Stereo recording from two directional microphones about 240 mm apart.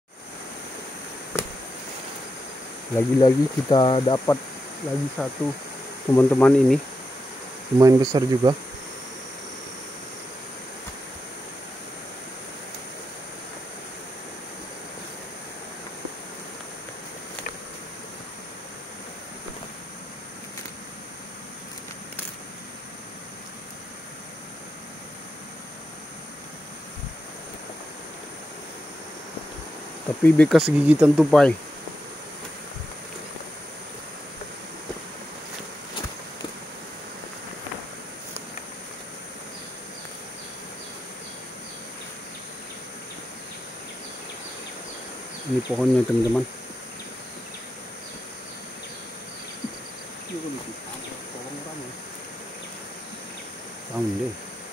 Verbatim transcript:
Lagi-lagi kita dapat lagi satu teman-teman, ini lumayan besar juga. Tapi bekas gigitan tupai. Ini pohonnya teman-teman. Tahun deh.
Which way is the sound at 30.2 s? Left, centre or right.
Centre.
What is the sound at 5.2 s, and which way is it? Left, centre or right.
Speech, centre.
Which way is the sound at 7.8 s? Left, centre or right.
Centre.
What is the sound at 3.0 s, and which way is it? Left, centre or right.
Speech, centre.